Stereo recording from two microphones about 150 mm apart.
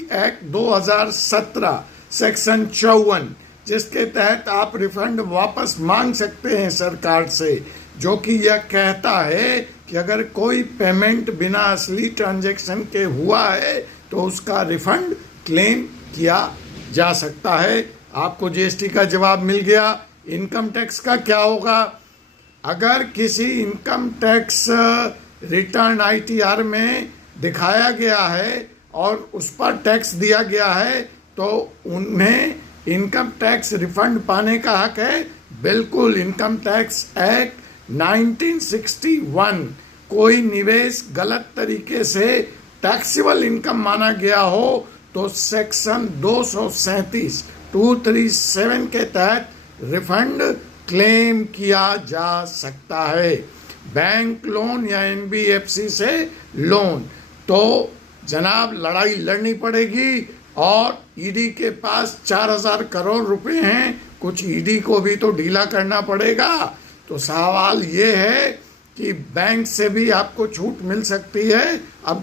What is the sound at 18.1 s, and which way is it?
Speech, 15° right (ahead or behind).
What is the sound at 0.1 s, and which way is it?
Speech, 15° right (ahead or behind).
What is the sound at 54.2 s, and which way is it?
A man's voice, 15° right (ahead or behind).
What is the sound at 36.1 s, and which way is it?
A man's voice, 15° right (ahead or behind).